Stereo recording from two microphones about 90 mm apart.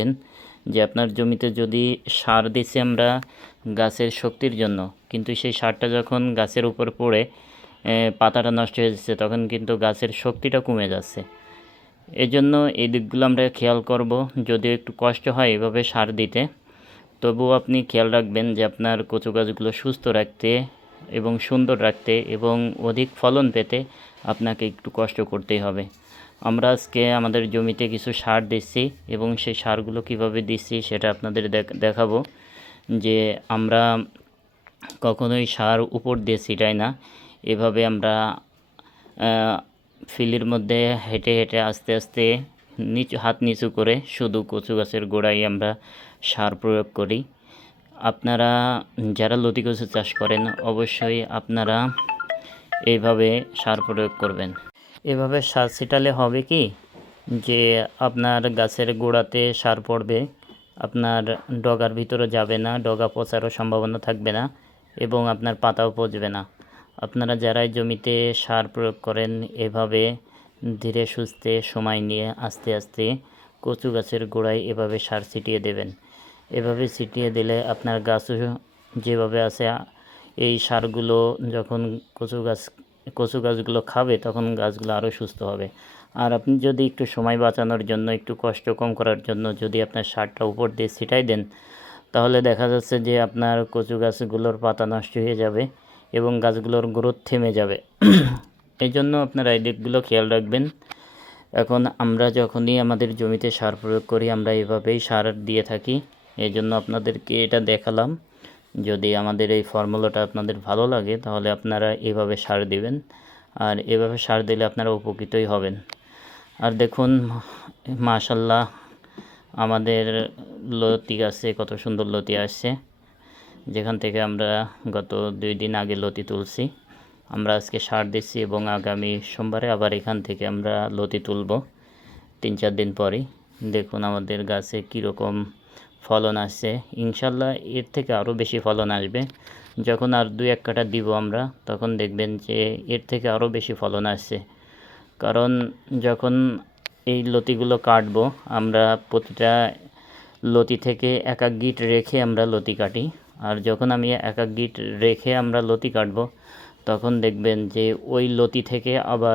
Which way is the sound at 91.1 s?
25° left (ahead or behind).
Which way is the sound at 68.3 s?
25° left (ahead or behind).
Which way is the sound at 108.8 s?
25° left (ahead or behind).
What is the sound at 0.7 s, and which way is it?
Speech, 35° left (ahead or behind).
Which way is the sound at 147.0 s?
20° left (ahead or behind).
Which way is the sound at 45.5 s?
15° left (ahead or behind).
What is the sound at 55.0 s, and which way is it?
Speech, 35° left (ahead or behind).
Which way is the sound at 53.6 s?
10° left (ahead or behind).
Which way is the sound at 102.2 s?
45° left (ahead or behind).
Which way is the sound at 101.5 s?
30° left (ahead or behind).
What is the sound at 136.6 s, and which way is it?
Speech, 25° left (ahead or behind).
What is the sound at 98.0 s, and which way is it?
Speech, 20° left (ahead or behind).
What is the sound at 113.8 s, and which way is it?
Speech, 25° left (ahead or behind).